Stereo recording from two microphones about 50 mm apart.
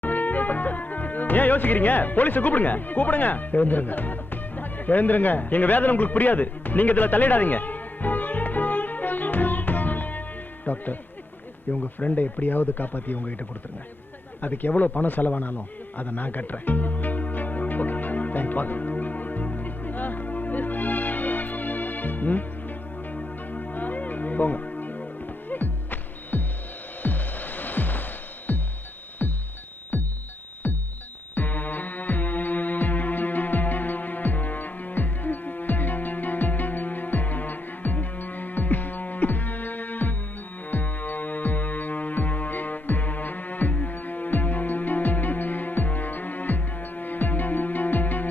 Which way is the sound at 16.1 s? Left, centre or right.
Left.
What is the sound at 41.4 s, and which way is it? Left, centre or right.
Music, left.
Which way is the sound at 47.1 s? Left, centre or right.
Left.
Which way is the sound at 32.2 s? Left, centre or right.
Left.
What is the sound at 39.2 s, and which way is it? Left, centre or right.
Music, left.